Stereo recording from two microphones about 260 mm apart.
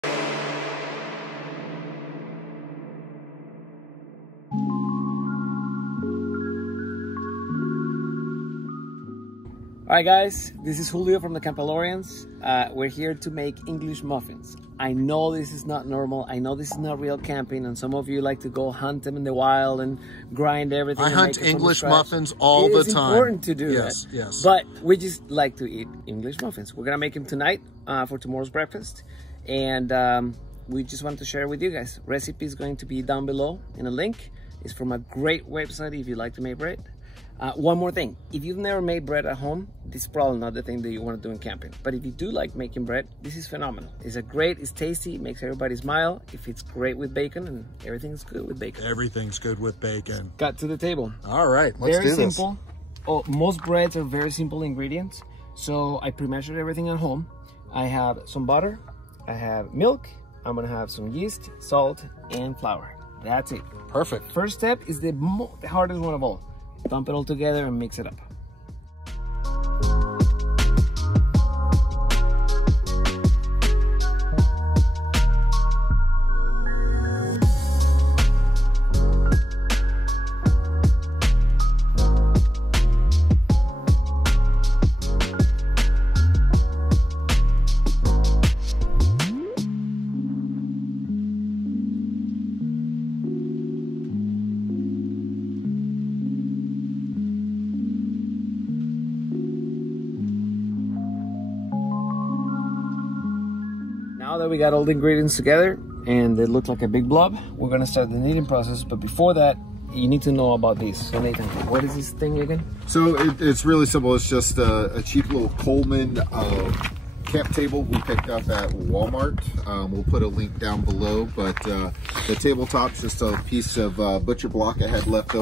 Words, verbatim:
Alright guys, this is Julio from the Campalorians. Uh, we're here to make English muffins. I know this is not normal, I know this is not real camping, and some of you like to go hunt them in the wild and grind everything. I hunt English muffins all the time. It is important to do that. Yes, yes. But we just like to eat English muffins. We're gonna make them tonight uh, for tomorrow's breakfast. And um, we just want to share with you guys. Recipe is going to be down below in a link. It's from a great website if you like to make bread. Uh, one more thing, if you've never made bread at home, this is probably not the thing that you want to do in camping. But if you do like making bread, this is phenomenal. It's a great, it's tasty, it makes everybody smile. If it's great with bacon, and everything's good with bacon. Everything's good with bacon. Got to the table. All right, let's very do this. Simple. Oh, most breads are very simple ingredients. So I pre-measured everything at home. I have some butter, I have milk, I'm gonna have some yeast, salt, and flour. That's it. Perfect. First step is the, mo the hardest one of all. Dump it all together and mix it up. Now that we got all the ingredients together and they look like a big blob, we're gonna start the kneading process. But before that, you need to know about these. So Nathan, what is this thing again? So it, it's really simple. It's just a, a cheap little Coleman uh, camp table we picked up at Walmart. Um, we'll put a link down below, but uh, the tabletop's just a piece of uh, butcher block I had left over.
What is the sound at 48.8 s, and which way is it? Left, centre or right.
Speech, left.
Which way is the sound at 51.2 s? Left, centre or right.
Left.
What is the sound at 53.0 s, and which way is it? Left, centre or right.
Speech, left.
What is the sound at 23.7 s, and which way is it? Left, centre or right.
Speech, left.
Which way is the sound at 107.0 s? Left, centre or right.
Left.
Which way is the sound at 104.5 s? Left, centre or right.
Centre.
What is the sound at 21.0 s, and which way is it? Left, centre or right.
Speech, left.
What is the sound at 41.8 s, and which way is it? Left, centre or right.
Speech, centre.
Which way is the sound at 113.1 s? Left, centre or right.
Centre.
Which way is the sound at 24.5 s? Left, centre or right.
Centre.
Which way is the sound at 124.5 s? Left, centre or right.
Centre.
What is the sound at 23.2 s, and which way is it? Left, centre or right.
Speech, centre.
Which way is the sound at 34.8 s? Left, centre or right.
Centre.